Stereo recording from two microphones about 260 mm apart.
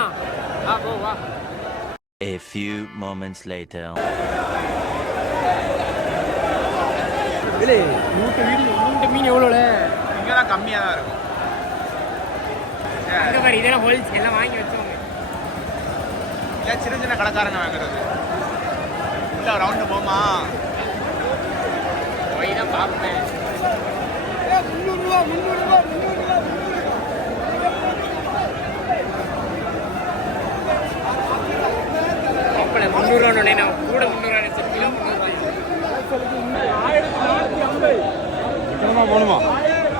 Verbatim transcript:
હા બહુ વાહ. A few moments later. એટલે மூட்டு வீடு மூட்டு மீன் எவ்வளோல இங்கெல்லாம் கம்மியாக தான் இருக்கும். அங்கே பாரு இதெல்லாம் ஹோல்ஸ் எல்லாம் வாங்கி வச்சவங்க இல்லை சின்ன சின்ன கடைக்காரங்க வாங்குறது. இல்லை ரவுண்டு போமா போய் தான் பார்ப்பேன். முந்நூறுரூவா முந்நூறுரூவா முந்நூறுரூவா அப்பள முந்நூறுரூவா நான் கூட முந்நூறுரூவா கிலோ ஆயிரத்தி நானூற்றி ஐம்பது போகணுமா?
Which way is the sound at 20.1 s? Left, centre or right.
Centre.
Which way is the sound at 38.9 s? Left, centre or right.
Right.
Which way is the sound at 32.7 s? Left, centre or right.
Left.